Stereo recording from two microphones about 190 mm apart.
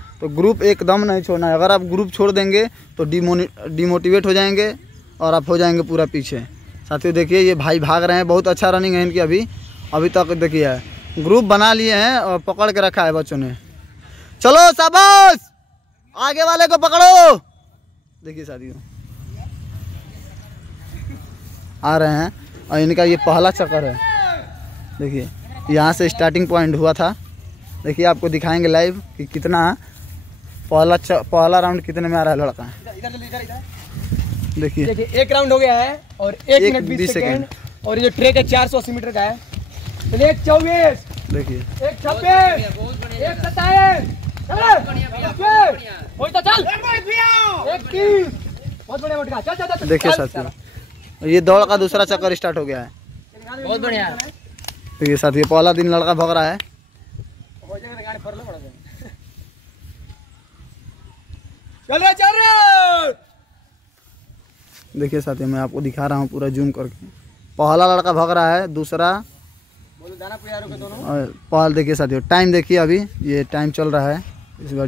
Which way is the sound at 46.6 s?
40° right (ahead or behind).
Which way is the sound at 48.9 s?
5° left (ahead or behind).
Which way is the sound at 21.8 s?
5° left (ahead or behind).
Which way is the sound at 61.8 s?
40° left (ahead or behind).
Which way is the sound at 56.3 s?
Centre (ahead or behind).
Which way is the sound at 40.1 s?
25° left (ahead or behind).